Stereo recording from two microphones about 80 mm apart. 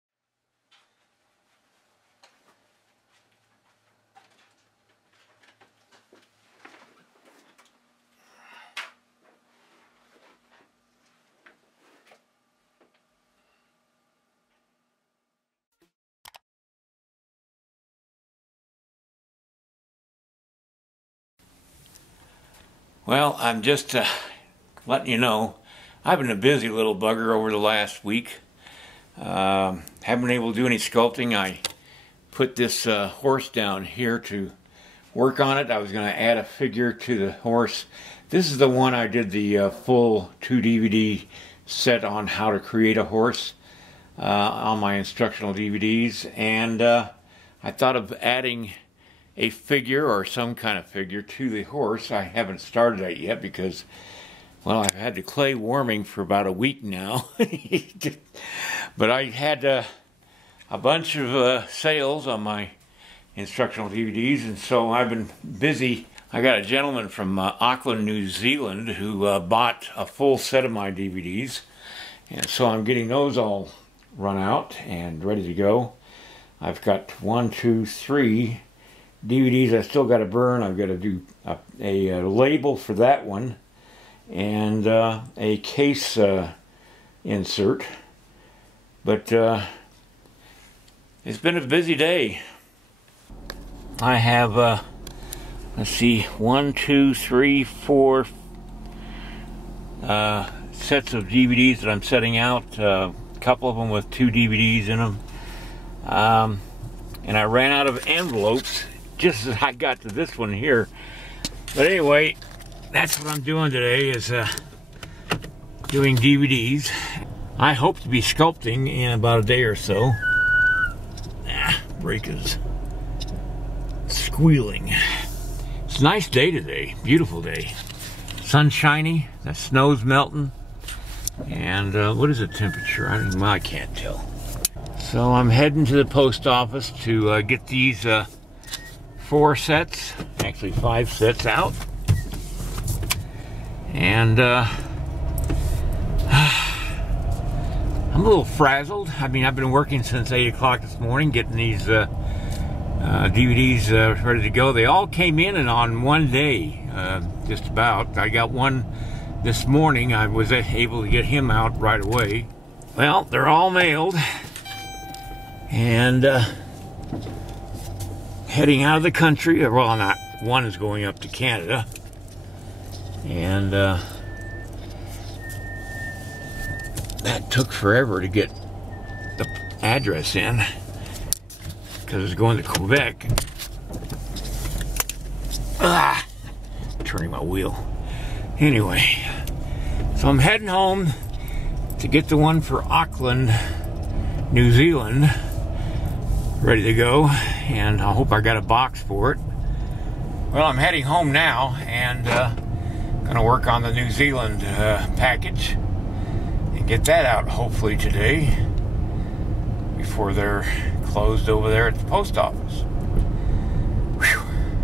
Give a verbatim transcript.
Well, I'm just uh, letting you know, I've been a busy little bugger over the last week. Um, haven't been able to do any sculpting. I put this uh, horse down here to work on it. I was going to add a figure to the horse. This is the one I did the uh, full two D V D set on how to create a horse uh, on my instructional D V Ds. And uh, I thought of adding a figure or some kind of figure to the horse. I haven't started that yet because, well, I've had the clay warming for about a week now. But I had uh, a bunch of uh, sales on my instructional D V Ds, and so I've been busy. I got a gentleman from uh, Auckland, New Zealand who uh, bought a full set of my D V Ds, and so I'm getting those all run out and ready to go. I've got one, two, three D V Ds I still got to burn. I've got to do a, a, a label for that one and uh, a case uh, insert. But uh, it's been a busy day. I have, uh, let's see, one, two, three, four uh, sets of D V Ds that I'm setting out. Uh, a couple of them with two D V Ds in them. Um, and I ran out of envelopes just as I got to this one here. But anyway, that's what I'm doing today, is uh, doing D V Ds. I hope to be sculpting in about a day or so. Ah, brake is squealing. It's a nice day today, beautiful day. Sun's shiny, the snow's melting. And uh, what is the temperature? I, don't, well, I can't tell. So I'm heading to the post office to uh, get these uh, four sets, actually five sets out, and uh, I'm a little frazzled. I mean, I've been working since eight o'clock this morning getting these uh, uh, D V Ds uh, ready to go. They all came in and on one day, uh, just about. I got one this morning. I was able to get him out right away. Well, they're all mailed, and uh, heading out of the country. Well, not one is going up to Canada, and uh, that took forever to get the address in because it's going to Quebec. Ah, turning my wheel. Anyway, so I'm heading home to get the one for Auckland, New Zealand, ready to go, and I hope I got a box for it. Well, I'm heading home now, and uh, gonna work on the New Zealand uh, package and get that out hopefully today before they're closed over there at the post office.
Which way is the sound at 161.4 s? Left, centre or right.
Left.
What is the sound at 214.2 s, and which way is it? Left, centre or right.
Music, centre.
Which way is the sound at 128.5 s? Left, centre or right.
Centre.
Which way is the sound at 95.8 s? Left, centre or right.
Right.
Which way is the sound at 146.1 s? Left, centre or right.
Centre.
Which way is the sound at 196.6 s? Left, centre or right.
Centre.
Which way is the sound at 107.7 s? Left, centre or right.
Centre.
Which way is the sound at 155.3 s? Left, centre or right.
Left.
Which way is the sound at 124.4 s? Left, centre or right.
Centre.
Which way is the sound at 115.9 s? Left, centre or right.
Centre.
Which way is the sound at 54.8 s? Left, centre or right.
Left.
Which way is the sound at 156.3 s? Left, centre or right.
Centre.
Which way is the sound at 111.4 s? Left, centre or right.
Centre.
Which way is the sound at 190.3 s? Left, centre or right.
Centre.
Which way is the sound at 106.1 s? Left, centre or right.
Right.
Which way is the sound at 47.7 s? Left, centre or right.
Centre.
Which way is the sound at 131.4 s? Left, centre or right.
Centre.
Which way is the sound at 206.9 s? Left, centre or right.
Centre.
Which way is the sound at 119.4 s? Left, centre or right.
Centre.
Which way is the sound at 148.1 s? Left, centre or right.
Centre.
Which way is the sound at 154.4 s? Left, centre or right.
Centre.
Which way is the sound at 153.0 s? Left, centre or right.
Left.